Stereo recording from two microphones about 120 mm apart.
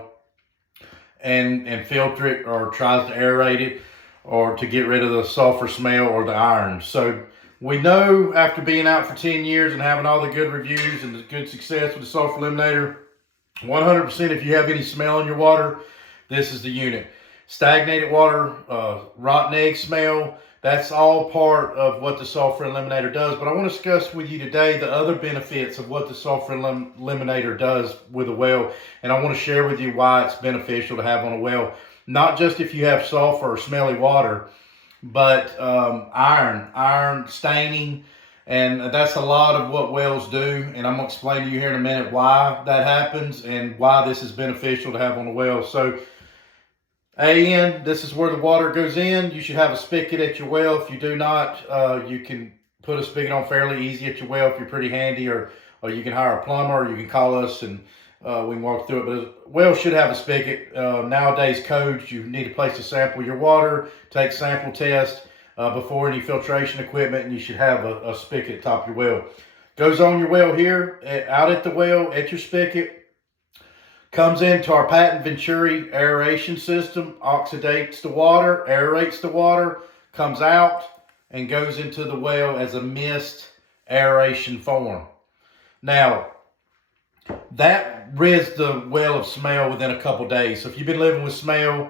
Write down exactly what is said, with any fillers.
and, and filter it or tries to aerate it or to get rid of the sulfur smell or the iron. So we know after being out for ten years and having all the good reviews and the good success with the sulfur eliminator, one hundred percent if you have any smell in your water, this is the unit. Stagnated water, uh, rotten egg smell, that's all part of what the sulfur eliminator does. But I want to discuss with you today the other benefits of what the sulfur elim eliminator does with a well. And I want to share with you why it's beneficial to have on a well. Not just if you have sulfur or smelly water, but um, iron, iron staining. And that's a lot of what wells do. And I'm going to explain to you here in a minute why that happens and why this is beneficial to have on a well. So A N, this is where the water goes in. You should have a spigot at your well. If you do not, uh, you can put a spigot on fairly easy at your well if you're pretty handy, or, or you can hire a plumber, or you can call us and uh, we can walk through it. But a well should have a spigot. Uh, nowadays codes, you need a place to sample your water, take sample test uh, before any filtration equipment, and you should have a, a spigot at the top of your well. Goes on your well here, out at the well, at your spigot. Comes into our Patent Venturi aeration system, oxidates the water, aerates the water, comes out and goes into the well as a mist aeration form. Now, that rids the well of smell within a couple days. So if you've been living with smell,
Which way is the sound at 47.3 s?
20° right (ahead or behind).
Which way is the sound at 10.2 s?
25° right (ahead or behind).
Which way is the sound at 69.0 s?
20° right (ahead or behind).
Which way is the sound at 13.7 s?
25° right (ahead or behind).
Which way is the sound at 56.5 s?
25° right (ahead or behind).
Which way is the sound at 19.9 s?
20° right (ahead or behind).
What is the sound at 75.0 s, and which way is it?
Speech, 20° right (ahead or behind).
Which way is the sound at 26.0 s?
20° right (ahead or behind).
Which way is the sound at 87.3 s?
20° right (ahead or behind).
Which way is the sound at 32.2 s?
20° right (ahead or behind).